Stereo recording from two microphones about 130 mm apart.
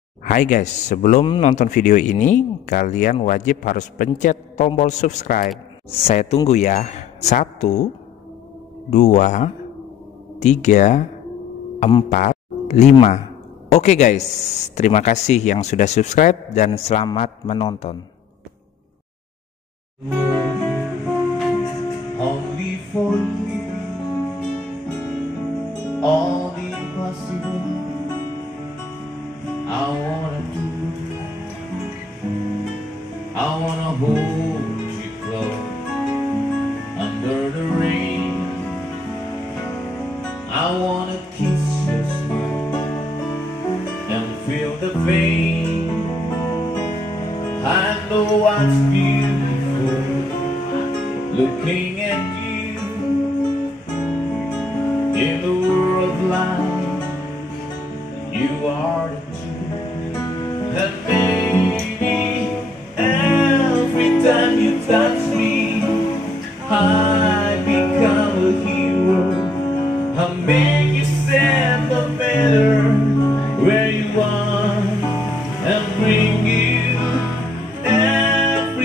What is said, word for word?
Hai guys, sebelum nonton video ini kalian wajib harus pencet tombol subscribe. Saya tunggu ya. Satu, dua, tiga, empat, lima. Oke guys, terima kasih yang sudah subscribe dan selamat menonton. Only for you, all the impossible I wanna do. I wanna hold you close under the rain. I wanna kiss your smile and feel the pain. I know what's beautiful looking at you in the world of life. You are the truth, and baby, every time you touch me, I become a hero. I make you stand no matter where you are, and bring you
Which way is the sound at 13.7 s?
60° left (ahead or behind).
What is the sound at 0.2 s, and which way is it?
Speech, 80° left.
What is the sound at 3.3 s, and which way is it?
A man's voice, 85° left.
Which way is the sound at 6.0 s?
55° left (ahead or behind).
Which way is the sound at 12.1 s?
70° left (ahead or behind).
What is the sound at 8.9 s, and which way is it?
Speech, 65° left (ahead or behind).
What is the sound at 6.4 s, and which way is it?
Speech, 65° left (ahead or behind).